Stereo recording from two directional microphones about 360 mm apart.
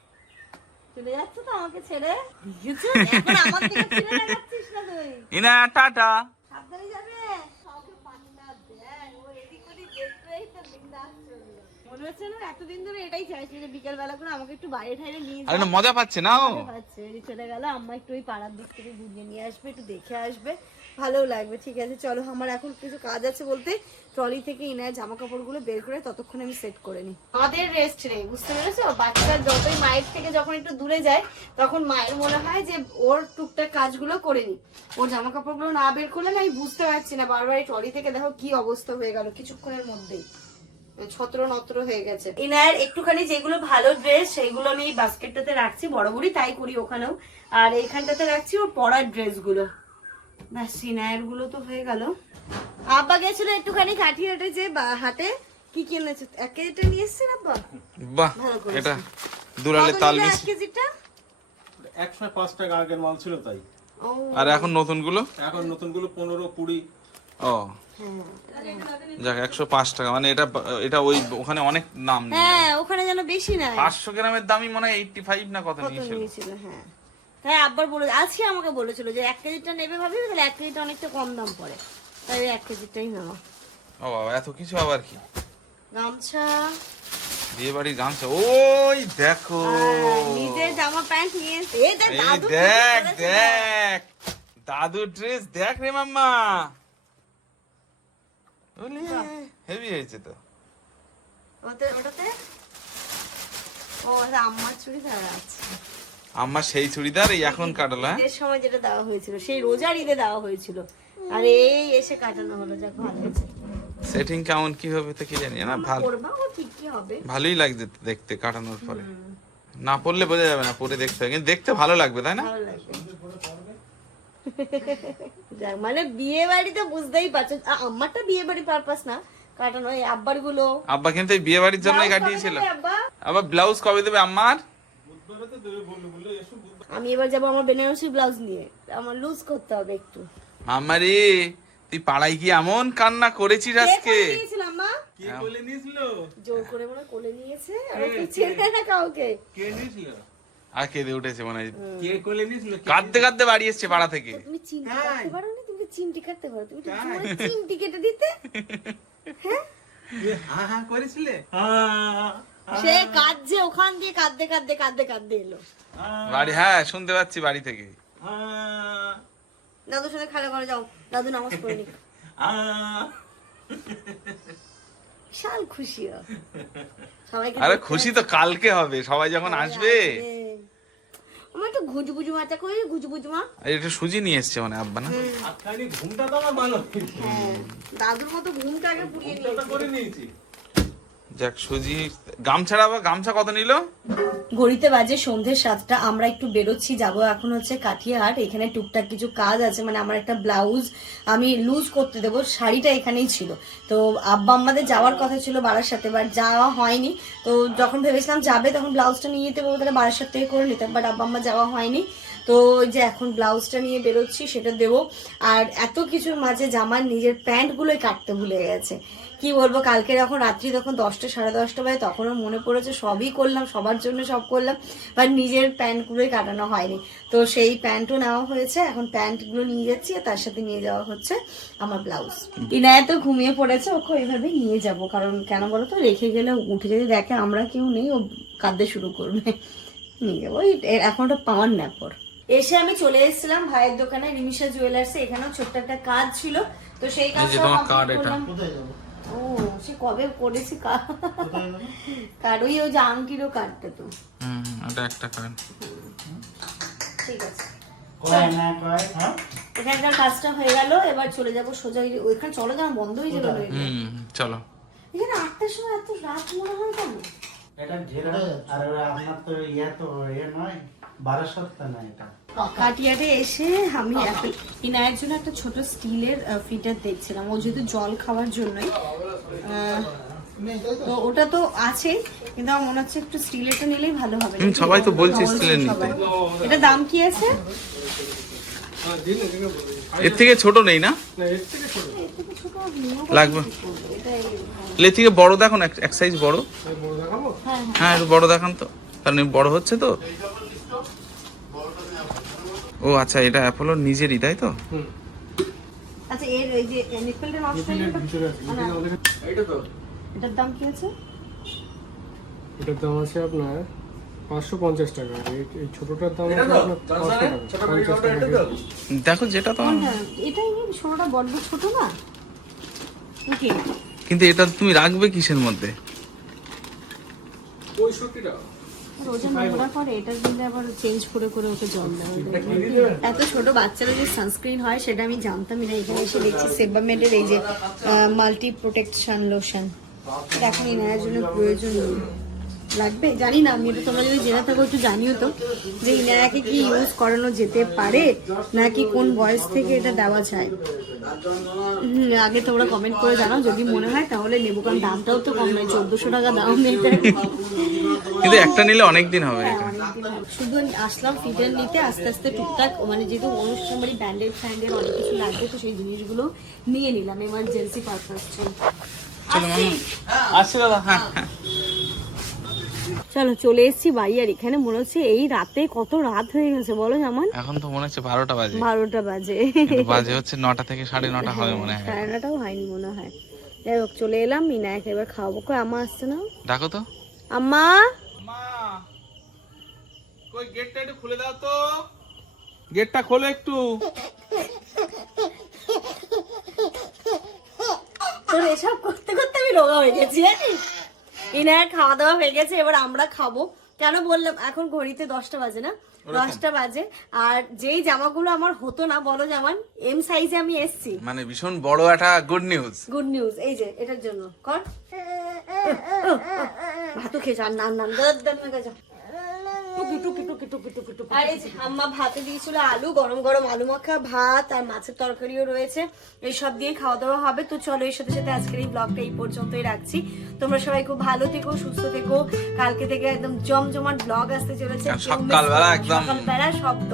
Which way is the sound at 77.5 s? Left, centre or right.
Centre.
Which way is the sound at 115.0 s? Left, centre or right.
Centre.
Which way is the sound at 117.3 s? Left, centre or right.
Centre.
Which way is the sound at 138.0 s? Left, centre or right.
Centre.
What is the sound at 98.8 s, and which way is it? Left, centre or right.
A man's voice, centre.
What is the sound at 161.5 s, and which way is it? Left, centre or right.
Speech, right.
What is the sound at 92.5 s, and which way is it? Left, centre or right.
A man's voice, centre.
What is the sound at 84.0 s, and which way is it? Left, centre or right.
Speech, centre.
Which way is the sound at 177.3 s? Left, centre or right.
Centre.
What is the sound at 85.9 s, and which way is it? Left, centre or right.
Female singing, centre.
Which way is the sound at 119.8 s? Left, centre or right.
Centre.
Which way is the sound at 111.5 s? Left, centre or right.
Right.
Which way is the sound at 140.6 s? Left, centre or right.
Centre.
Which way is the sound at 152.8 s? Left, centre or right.
Centre.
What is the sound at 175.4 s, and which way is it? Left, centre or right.
A woman's voice, centre.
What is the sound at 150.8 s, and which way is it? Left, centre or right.
A man's voice, centre.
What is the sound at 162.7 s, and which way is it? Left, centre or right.
A woman's voice, centre.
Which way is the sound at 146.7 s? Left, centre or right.
Centre.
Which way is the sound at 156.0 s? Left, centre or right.
Centre.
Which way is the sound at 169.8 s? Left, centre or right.
Centre.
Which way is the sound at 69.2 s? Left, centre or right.
Centre.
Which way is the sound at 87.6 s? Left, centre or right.
Centre.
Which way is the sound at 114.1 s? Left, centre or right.
Centre.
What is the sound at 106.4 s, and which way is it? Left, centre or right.
A man's voice, centre.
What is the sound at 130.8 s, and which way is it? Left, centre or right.
Speech, centre.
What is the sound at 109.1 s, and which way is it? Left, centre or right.
A man's voice, centre.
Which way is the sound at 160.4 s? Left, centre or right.
Right.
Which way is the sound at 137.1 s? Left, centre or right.
Centre.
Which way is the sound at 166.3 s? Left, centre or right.
Centre.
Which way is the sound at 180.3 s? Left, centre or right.
Centre.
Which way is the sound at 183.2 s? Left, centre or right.
Centre.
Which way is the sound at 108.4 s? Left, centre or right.
Right.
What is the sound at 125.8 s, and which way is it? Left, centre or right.
A woman's voice, centre.